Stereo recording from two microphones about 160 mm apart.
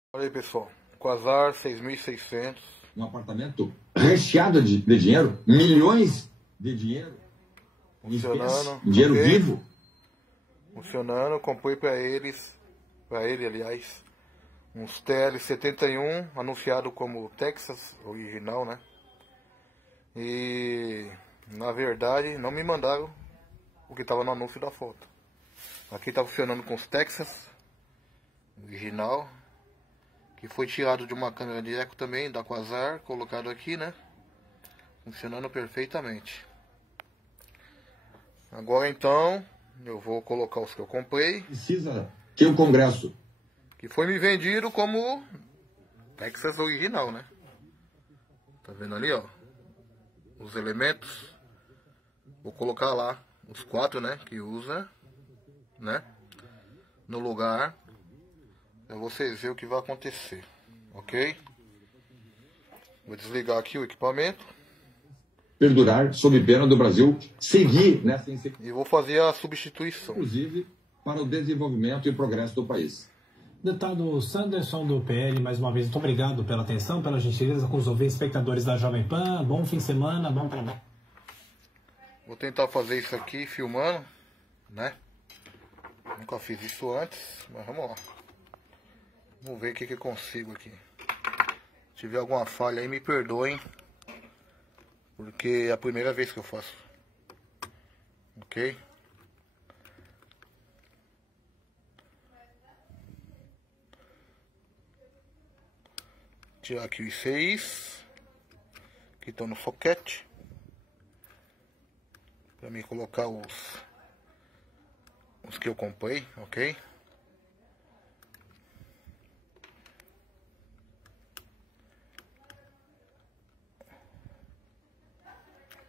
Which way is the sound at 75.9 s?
Centre (ahead or behind).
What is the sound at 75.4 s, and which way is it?
Speech, 15° right (ahead or behind).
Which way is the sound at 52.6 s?
5° left (ahead or behind).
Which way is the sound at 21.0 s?
15° left (ahead or behind).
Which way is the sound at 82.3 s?
10° left (ahead or behind).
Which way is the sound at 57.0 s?
5° left (ahead or behind).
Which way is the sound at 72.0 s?
Centre (ahead or behind).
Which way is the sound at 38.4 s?
10° left (ahead or behind).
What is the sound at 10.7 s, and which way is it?
Speech, 15° left (ahead or behind).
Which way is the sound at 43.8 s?
10° left (ahead or behind).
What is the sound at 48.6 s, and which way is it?
Speech, 10° left (ahead or behind).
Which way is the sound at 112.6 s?
Centre (ahead or behind).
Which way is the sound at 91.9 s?
Centre (ahead or behind).